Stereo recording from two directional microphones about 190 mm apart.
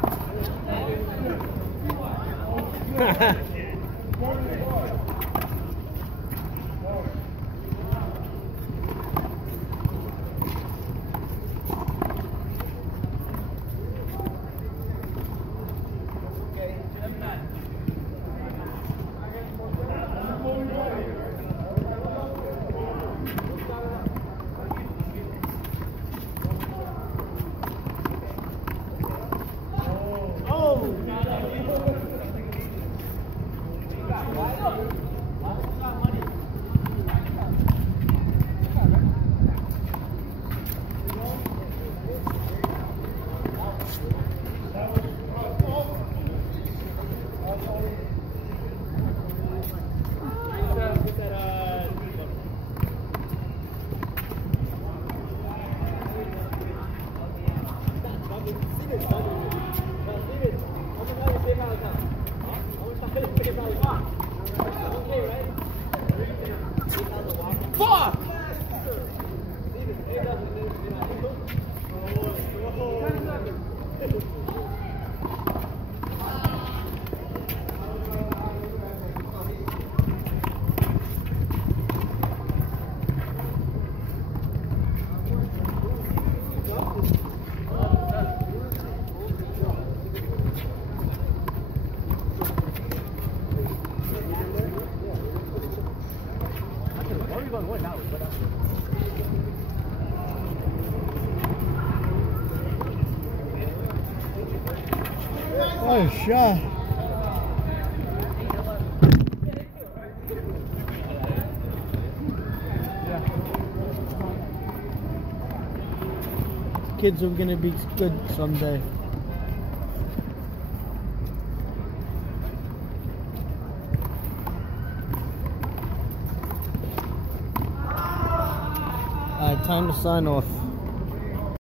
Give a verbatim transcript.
What a shot. Kids are gonna be good someday. Alright, time to sign off.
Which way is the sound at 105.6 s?
45° left (ahead or behind).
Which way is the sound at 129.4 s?
35° left (ahead or behind).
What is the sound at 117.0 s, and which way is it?
Speech, 25° left (ahead or behind).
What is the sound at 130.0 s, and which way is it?
Speech, 15° left (ahead or behind).